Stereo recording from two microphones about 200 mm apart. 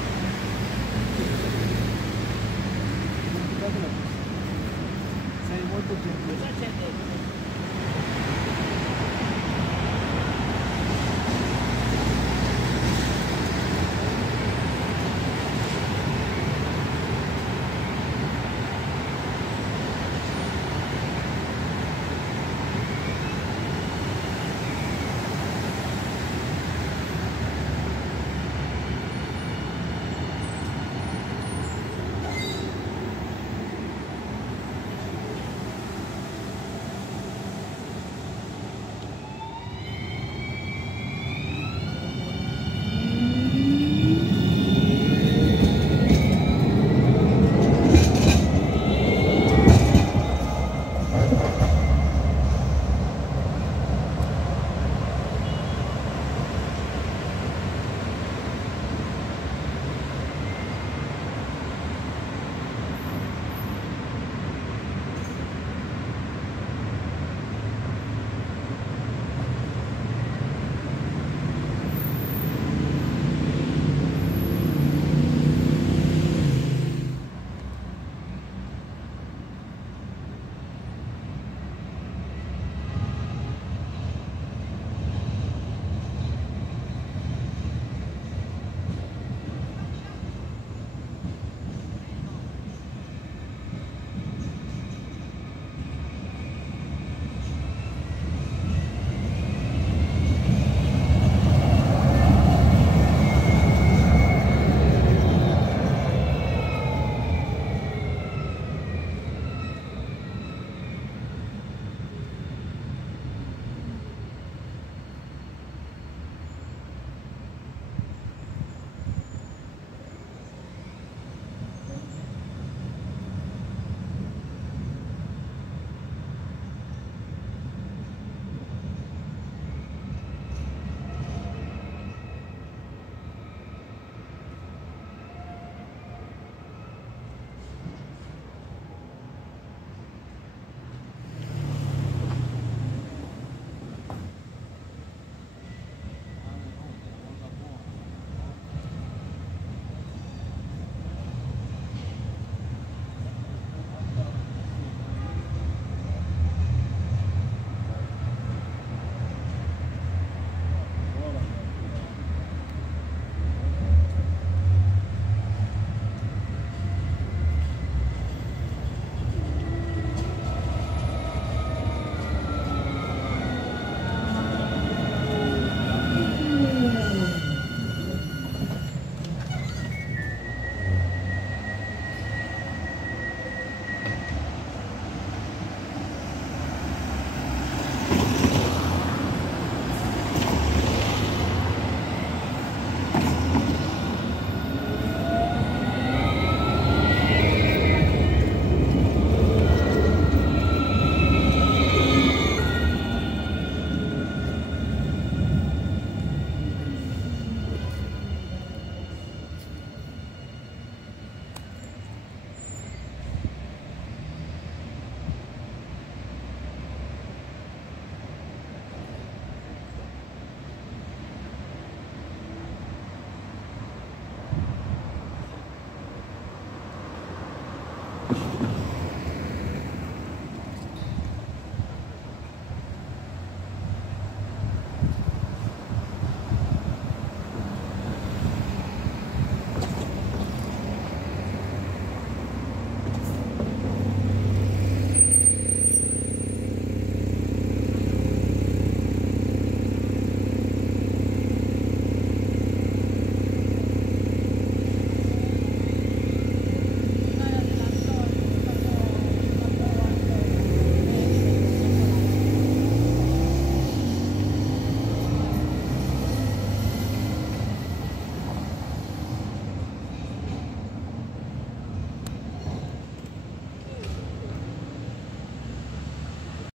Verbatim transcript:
Sei molto gentile. Cosa c'è dentro?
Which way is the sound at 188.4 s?
30° left (ahead or behind).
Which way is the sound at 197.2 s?
45° right (ahead or behind).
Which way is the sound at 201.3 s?
30° left (ahead or behind).